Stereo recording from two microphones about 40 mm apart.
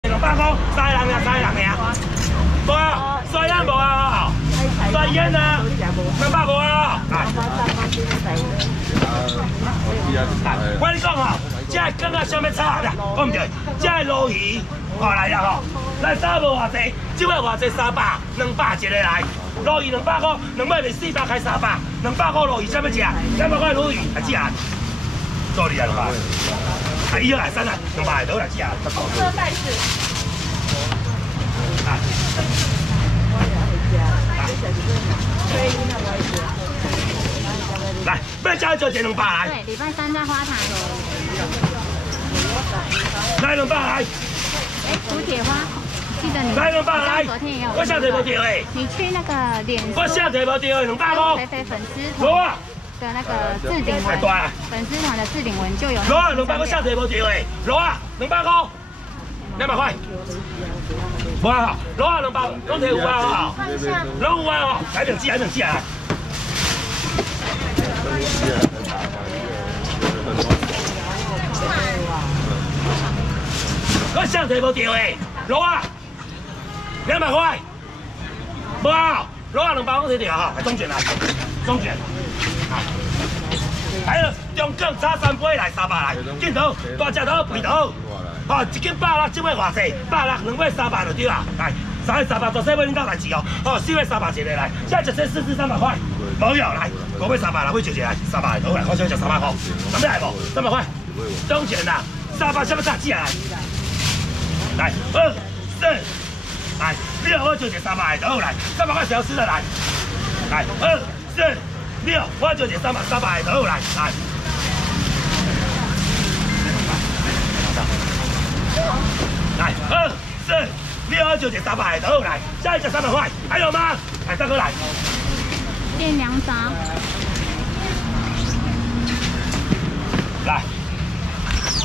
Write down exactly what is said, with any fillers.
八公三人啊，三人尔。无啊，刷烟无啊，刷烟啊，两百无啊。我跟你讲吼，这羹啊，啥物炒啦？我唔对，这鲈鱼，哦来啦吼，来三无偌济，即摆偌济三百，两百一个来。鲈鱼两百块，两百是四百开三百，两百块鲈鱼啥物食？两百块鲈鱼来食。做你啊，两百。啊，以后来三来，两百都来食。红色袋子。啊。来，要加就这两百来。对，礼拜三在花坛。来两百来。哎，竹铁花，记得你。来两百来。昨天也有。我下腿无掉诶。你去那个脸。我下腿无掉诶，两百块。肥肥粉丝团的那个置顶文，粉丝团的置顶文就有。罗啊，两百块下腿无掉诶，罗啊，两百块，两百块。无啊，罗啊，两百，拢摕有啊，拢有啊，来两支，来两支啊。 我上台无掉诶，罗啊，两百块，无啊，罗啊两百我摕掉哈，中卷来，中卷，来了，中港炒三杯来三百来，镜头大只头肥头，哦，一斤百六，即摆偌济，百六两尾三百就对啦，来，三个三百做细尾恁兜代志哦，哦，四尾三百一个来，现在一车四至三百块，无有来，五尾三百来，尾就一来，三百好来，好少就三百块，三百来无？三百块，中卷啦，三百什么炸鸡来？ 来，二四，来，六我就一三百，好来，三百块小时的来，来，二四六我就一三百，三百好来，来。来，二四六我就一三百好来，下一只三百块，还有吗？来，大哥来。变凉茶。来。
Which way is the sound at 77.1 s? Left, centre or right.
Centre.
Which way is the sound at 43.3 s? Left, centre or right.
Centre.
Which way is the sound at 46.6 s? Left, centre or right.
Right.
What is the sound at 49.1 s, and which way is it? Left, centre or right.
Speech, right.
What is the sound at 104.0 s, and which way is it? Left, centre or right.
Vehicle, centre.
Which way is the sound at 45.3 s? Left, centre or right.
Right.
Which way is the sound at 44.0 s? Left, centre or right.
Centre.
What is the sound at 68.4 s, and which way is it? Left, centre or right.
Vehicle, centre.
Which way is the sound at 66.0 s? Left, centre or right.
Right.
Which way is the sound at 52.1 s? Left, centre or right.
Centre.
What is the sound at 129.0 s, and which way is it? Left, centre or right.
Vehicle, centre.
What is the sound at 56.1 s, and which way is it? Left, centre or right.
Speech, right.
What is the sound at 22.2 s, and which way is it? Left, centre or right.
Speech, centre.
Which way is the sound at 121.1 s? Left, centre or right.
Centre.